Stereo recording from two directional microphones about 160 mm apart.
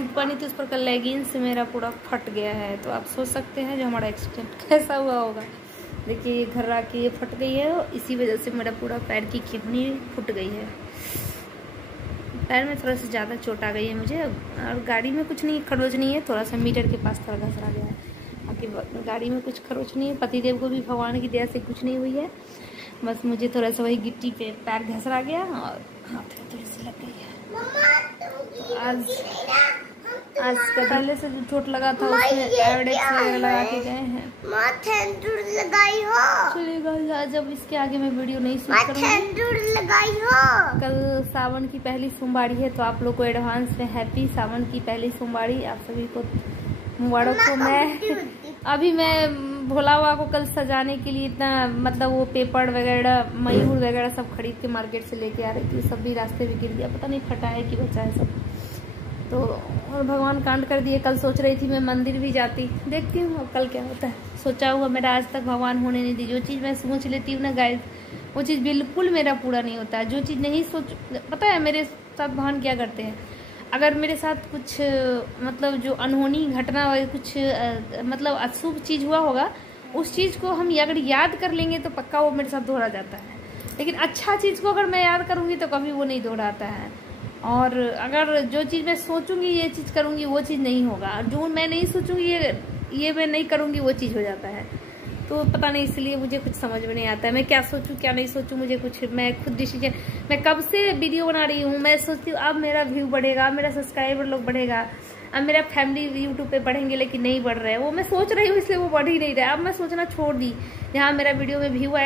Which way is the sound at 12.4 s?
Centre (ahead or behind).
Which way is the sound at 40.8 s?
15° left (ahead or behind).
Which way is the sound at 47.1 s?
15° left (ahead or behind).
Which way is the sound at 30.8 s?
15° left (ahead or behind).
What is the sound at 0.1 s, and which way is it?
A woman's voice, 5° left (ahead or behind).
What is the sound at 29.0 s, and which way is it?
A child's voice, 40° right (ahead or behind).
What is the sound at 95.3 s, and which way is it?
A woman's voice, 15° left (ahead or behind).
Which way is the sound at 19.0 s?
5° left (ahead or behind).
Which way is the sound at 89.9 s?
5° left (ahead or behind).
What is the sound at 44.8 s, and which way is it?
A woman's voice, 10° left (ahead or behind).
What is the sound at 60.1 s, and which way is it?
A woman's voice, 20° left (ahead or behind).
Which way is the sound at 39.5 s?
10° right (ahead or behind).